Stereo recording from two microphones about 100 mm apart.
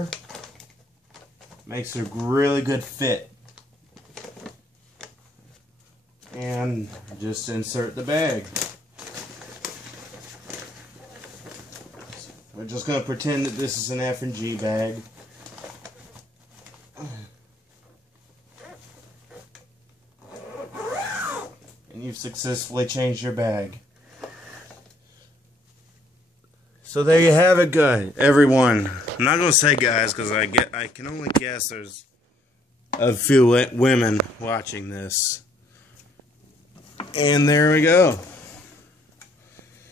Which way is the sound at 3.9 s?
5° left (ahead or behind).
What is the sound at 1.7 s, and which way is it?
Speech, 20° right (ahead or behind).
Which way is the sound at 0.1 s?
5° left (ahead or behind).